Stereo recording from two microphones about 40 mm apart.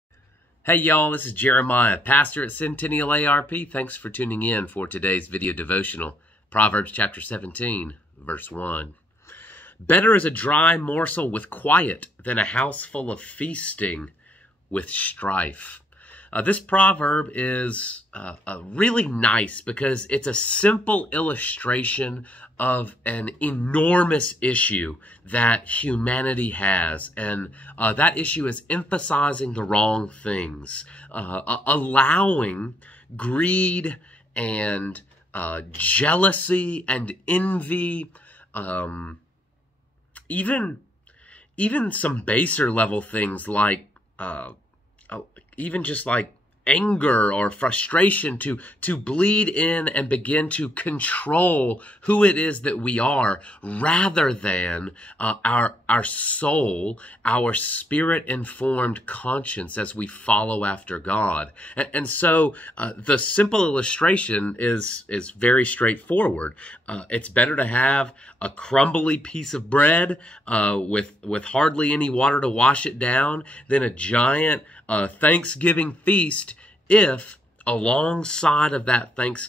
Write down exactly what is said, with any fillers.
Hey y'all, this is Jeremiah, pastor at Centennial A R P. Thanks for tuning in for today's video devotional. Proverbs chapter seventeen, verse one. Better is a dry morsel with quiet than a house full of feasting with strife. Uh, this proverb is uh, uh, really nice because it's a simple illustration of an enormous issue that humanity has, and uh, that issue is emphasizing the wrong things, uh, uh, allowing greed and uh, jealousy and envy, um, even even some baser level things like uh, uh, even just like anger or frustration to to bleed in and begin to control who it is that we are, rather than uh, our our soul, our spirit-informed conscience as we follow after God. And, and so uh, the simple illustration is is very straightforward. Uh, it's better to have a crumbly piece of bread uh, with with hardly any water to wash it down than a giant uh, Thanksgiving feast if alongside of that Thanksgiving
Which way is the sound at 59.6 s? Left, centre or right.
Left.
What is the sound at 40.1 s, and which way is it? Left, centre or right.
Speech, left.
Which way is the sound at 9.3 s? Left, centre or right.
Left.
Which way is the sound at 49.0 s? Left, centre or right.
Left.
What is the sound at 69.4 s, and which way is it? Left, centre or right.
Speech, centre.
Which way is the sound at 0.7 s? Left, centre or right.
Left.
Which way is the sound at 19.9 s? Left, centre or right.
Left.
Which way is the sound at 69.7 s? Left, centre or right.
Left.